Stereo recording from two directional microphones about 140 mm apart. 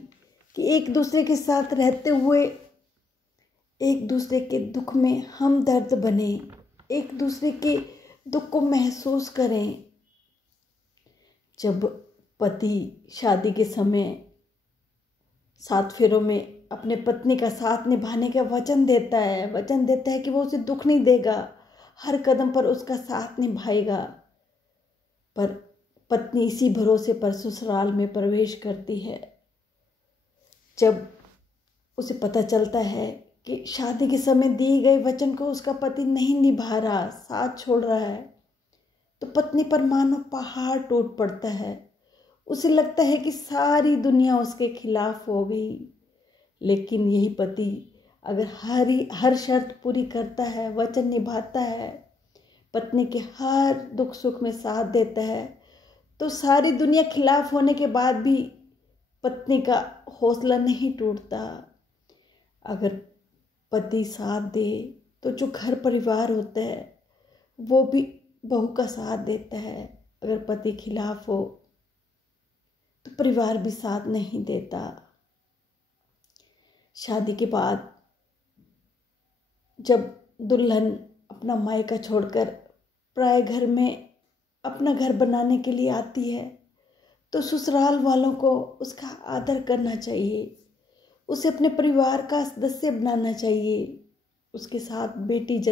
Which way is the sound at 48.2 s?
30° left (ahead or behind).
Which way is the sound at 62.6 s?
30° left (ahead or behind).